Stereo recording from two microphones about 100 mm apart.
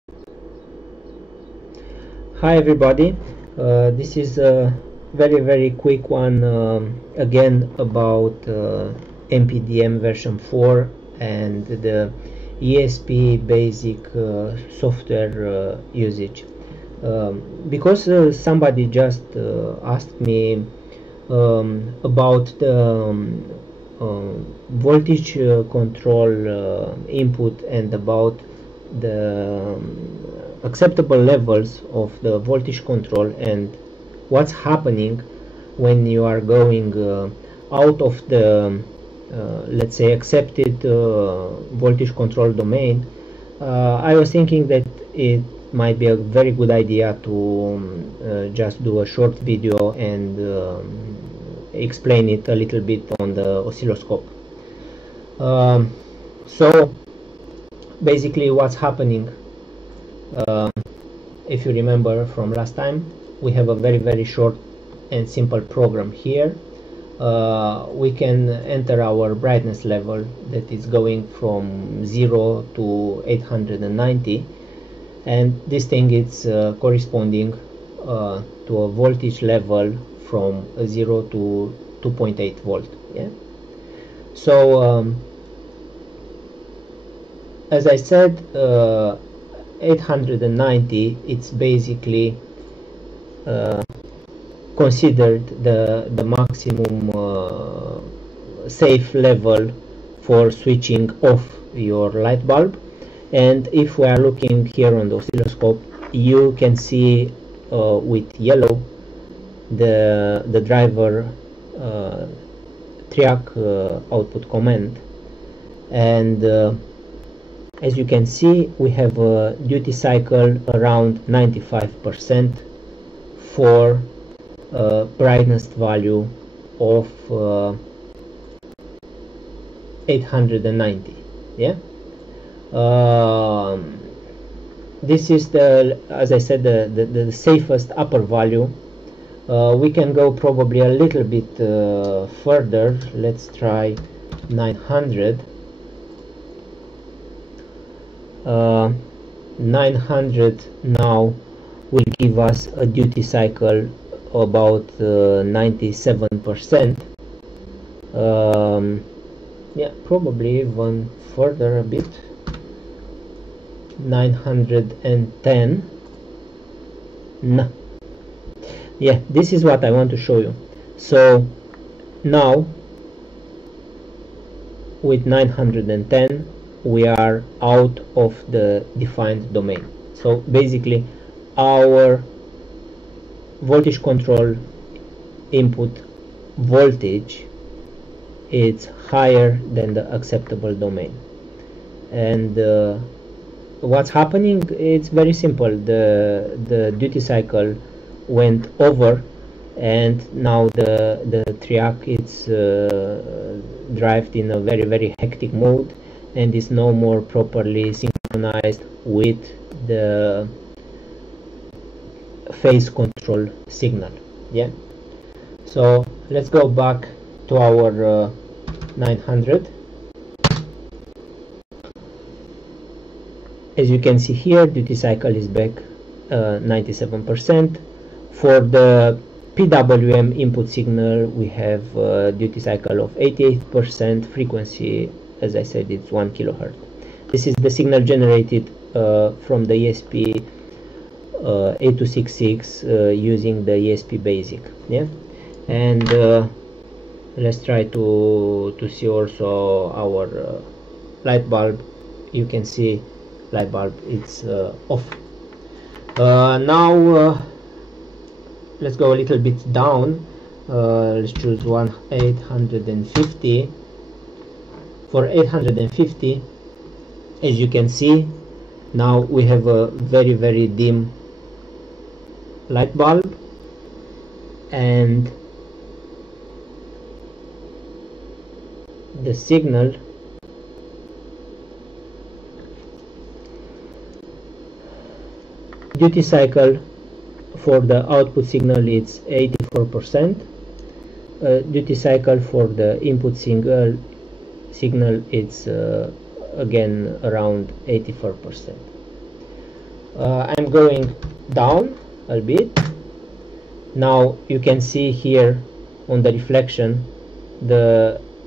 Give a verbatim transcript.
Hi everybody, uh, this is a very very quick one um, again about uh, M P D M version four and the E S P basic uh, software uh, usage, um, because uh, somebody just uh, asked me um, about the um, uh, voltage uh, control uh, input and about the um, acceptable levels of the voltage control and what's happening when you are going uh, out of the uh, let's say accepted uh, voltage control domain. uh, I was thinking that it might be a very good idea to um, uh, just do a short video and um, explain it a little bit on the oscilloscope. Um, so basically what's happening, Uh, if you remember from last time, we have a very very short and simple program here. Uh, we can enter our brightness level that is going from zero to eight hundred ninety, and this thing is uh, corresponding uh, to a voltage level from zero to two point eight volt. Yeah. So um, as I said, uh, eight hundred ninety, it's basically uh, considered the the maximum uh, safe level for switching off your light bulb. And if we are looking here on the oscilloscope, you can see uh, with yellow the the driver uh, triac uh, output command, and uh, as you can see, we have a duty cycle around ninety-five percent for uh, brightness value of uh, eight hundred ninety. Yeah. Um, this is the, as I said, the the, the safest upper value. Uh, we can go probably a little bit uh, further. Let's try nine hundred. Uh, nine hundred now will give us a duty cycle about uh, ninety-seven percent. Um, yeah, probably even further a bit. nine hundred ten. No. Yeah, this is what I want to show you. So now with nine hundred ten we are out of the defined domain. So basically our voltage control input voltage is higher than the acceptable domain. And uh, what's happening, it's very simple. The the duty cycle went over, and now the the triac is uh, driven in a very very hectic mode and is no more properly synchronized with the phase control signal. Yeah, so let's go back to our uh, nine hundred. As you can see here, duty cycle is back uh, ninety-seven percent. For the P W M input signal we have uh, duty cycle of eighty-eight percent, frequency, as I said, it's one kilohertz. This is the signal generated uh, from the E S P uh, eight two six six uh, using the E S P basic. Yeah, and uh, let's try to to see also our uh, light bulb. You can see light bulb, it's uh, off. Uh, now uh, let's go a little bit down. Uh, let's choose one eight hundred fifty. For eight hundred fifty, as you can see, now we have a very very dim light bulb, and the signal duty cycle for the output signal is eighty-four percent. Uh, duty cycle for the input signal signal it's uh, again around eighty-four percent. Uh, I'm going down a bit. Now you can see here on the reflection the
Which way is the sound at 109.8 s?
30° right (ahead or behind).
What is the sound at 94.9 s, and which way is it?
Speech, 25° right (ahead or behind).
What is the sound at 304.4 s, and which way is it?
Speech, 25° right (ahead or behind).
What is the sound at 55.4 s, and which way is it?
Speech, 30° right (ahead or behind).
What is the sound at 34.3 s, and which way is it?
Speech, 25° right (ahead or behind).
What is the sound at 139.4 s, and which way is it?
Speech, 40° right (ahead or behind).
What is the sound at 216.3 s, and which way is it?
A man's voice, 35° right (ahead or behind).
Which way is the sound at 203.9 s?
20° right (ahead or behind).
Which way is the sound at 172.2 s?
30° right (ahead or behind).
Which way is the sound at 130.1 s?
35° right (ahead or behind).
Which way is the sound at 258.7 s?
50° right (ahead or behind).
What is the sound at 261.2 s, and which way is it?
A man's voice, 50° right (ahead or behind).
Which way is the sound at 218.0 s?
40° right (ahead or behind).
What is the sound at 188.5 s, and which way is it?
Speech, 25° right (ahead or behind).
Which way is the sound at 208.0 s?
Centre (ahead or behind).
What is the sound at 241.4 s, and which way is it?
Speech, 35° right (ahead or behind).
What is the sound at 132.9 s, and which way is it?
Speech, 30° right (ahead or behind).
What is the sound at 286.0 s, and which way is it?
Speech, 25° right (ahead or behind).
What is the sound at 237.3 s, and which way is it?
Speech, 25° right (ahead or behind).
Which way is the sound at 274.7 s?
35° right (ahead or behind).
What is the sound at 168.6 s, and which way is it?
A man's voice, 25° right (ahead or behind).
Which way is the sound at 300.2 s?
30° right (ahead or behind).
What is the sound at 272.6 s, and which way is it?
Speech, 40° right (ahead or behind).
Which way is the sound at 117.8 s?
25° right (ahead or behind).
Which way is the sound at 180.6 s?
25° right (ahead or behind).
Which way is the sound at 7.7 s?
35° right (ahead or behind).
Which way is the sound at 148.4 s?
25° right (ahead or behind).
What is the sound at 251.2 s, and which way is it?
Speech, 40° right (ahead or behind).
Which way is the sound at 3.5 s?
30° right (ahead or behind).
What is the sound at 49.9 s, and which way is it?
Speech, 20° right (ahead or behind).